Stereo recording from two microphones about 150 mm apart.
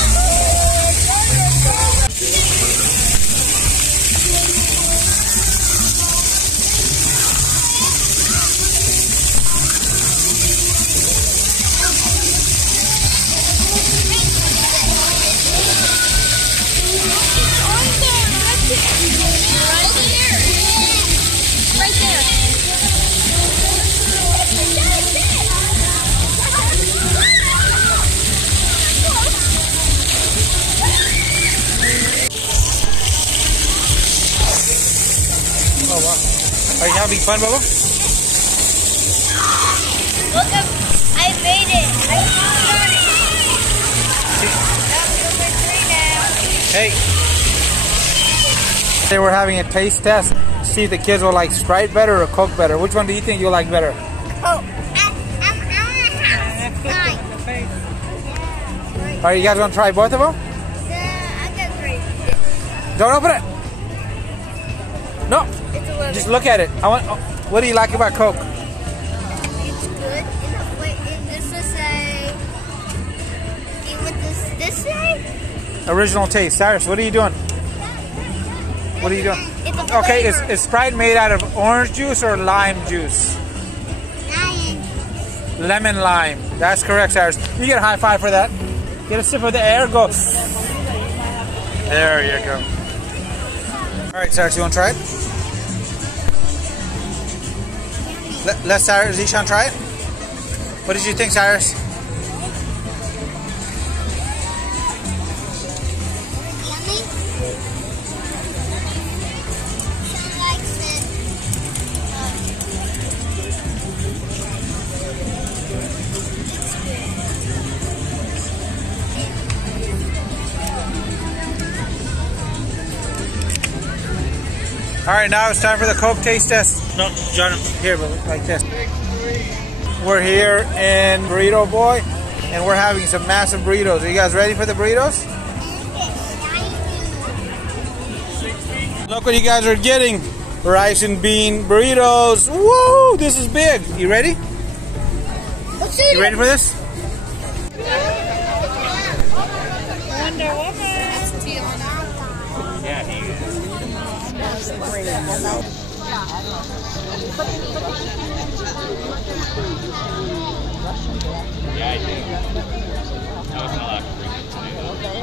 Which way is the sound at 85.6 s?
10° right (ahead or behind).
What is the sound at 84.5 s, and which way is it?
Music, 25° right (ahead or behind).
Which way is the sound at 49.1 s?
15° right (ahead or behind).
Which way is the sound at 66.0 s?
15° right (ahead or behind).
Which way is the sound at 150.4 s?
60° left (ahead or behind).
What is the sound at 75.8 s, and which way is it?
Speech, 15° right (ahead or behind).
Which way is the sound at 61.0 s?
10° right (ahead or behind).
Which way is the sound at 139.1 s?
Centre (ahead or behind).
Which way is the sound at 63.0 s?
15° right (ahead or behind).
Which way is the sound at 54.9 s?
25° right (ahead or behind).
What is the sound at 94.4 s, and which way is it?
Speech, centre (ahead or behind).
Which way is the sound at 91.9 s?
15° right (ahead or behind).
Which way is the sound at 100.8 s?
Centre (ahead or behind).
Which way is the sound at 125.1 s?
Centre (ahead or behind).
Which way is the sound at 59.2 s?
15° right (ahead or behind).